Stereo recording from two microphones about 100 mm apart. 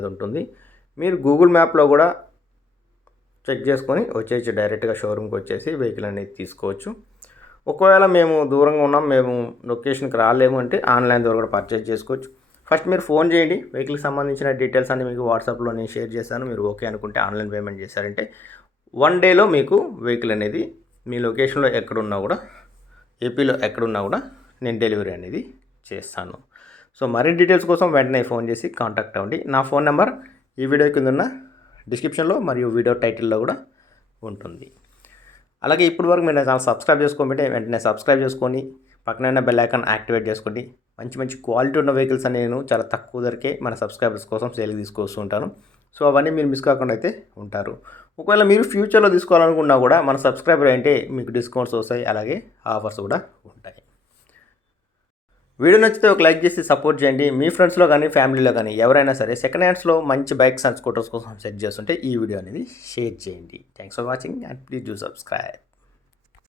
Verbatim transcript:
ఉంటుంది. మీరు గూగుల్ మ్యాప్లో కూడా చెక్ చేసుకొని వచ్చేసి డైరెక్ట్గా షోరూమ్కి వచ్చేసి వెహికల్ అనేది తీసుకోవచ్చు. ఒకవేళ మేము దూరంగా ఉన్నాం, మేము లొకేషన్కి రాలేము అంటే ఆన్లైన్ ద్వారా కూడా పర్చేజ్ చేసుకోవచ్చు. ఫస్ట్ మీరు ఫోన్ చేయండి, వెహికల్కి సంబంధించిన డీటెయిల్స్ అన్ని మీకు వాట్సాప్లో నేను షేర్ చేశాను. మీరు ఓకే అనుకుంటే ఆన్లైన్ పేమెంట్ చేశారంటే వన్ డేలో మీకు వెహికల్ అనేది మీ లొకేషన్లో ఎక్కడున్నా కూడా, ఏపీలో ఎక్కడున్నా కూడా నేను డెలివరీ అనేది చేస్తాను. సో మరిన్ని డీటెయిల్స్ కోసం వెంటనే ఫోన్ చేసి కాంటాక్ట్ అవ్వండి. నా ఫోన్ నెంబర్ ఈ వీడియో కింద ఉన్న డిస్క్రిప్షన్లో మరియు వీడియో టైటిల్లో కూడా ఉంటుంది. అలాగే ఇప్పుడు వరకు మీరు నా ఛానల్ సబ్స్క్రైబ్ చేసుకోమంటే వెంటనే సబ్స్క్రైబ్ చేసుకొని పక్కన బెల్ ఐకాన్ యాక్టివేట్ చేసుకోండి. మంచి మంచి క్వాలిటీ ఉన్న వెహికల్స్ అని నేను చాలా తక్కువ ధరకే మన సబ్స్క్రైబర్స్ కోసం సేల్కి తీసుకొస్తూ ఉంటాను. సో అవన్నీ మీరు మిస్ కాకుండా అయితే ఉంటారు. ఒకవేళ మీరు ఫ్యూచర్లో తీసుకోవాలనుకున్నా కూడా మన సబ్స్క్రైబర్ అంటే మీకు డిస్కౌంట్స్ వస్తాయి, అలాగే ఆఫర్స్ కూడా ఉంటాయి. వీడియో నచ్చితే ఒక లైక్ చేసి సపోర్ట్ చేయండి. మీ ఫ్రెండ్స్లో కానీ ఫ్యామిలీలో కానీ ఎవరైనా సరే సెకండ్ హ్యాండ్స్లో మంచి బైక్స్ అండ్ స్కూటర్స్ కోసం సెట్ చేస్తుంటే ఈ వీడియో అనేది షేర్ చేయండి. Thanks for watching and please do subscribe.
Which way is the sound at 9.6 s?
20° left (ahead or behind).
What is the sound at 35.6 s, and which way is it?
Speech, 35° left (ahead or behind).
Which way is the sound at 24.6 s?
15° left (ahead or behind).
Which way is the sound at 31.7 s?
45° left (ahead or behind).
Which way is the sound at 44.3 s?
25° left (ahead or behind).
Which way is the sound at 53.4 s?
20° left (ahead or behind).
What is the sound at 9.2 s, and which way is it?
Speech, 5° left (ahead or behind).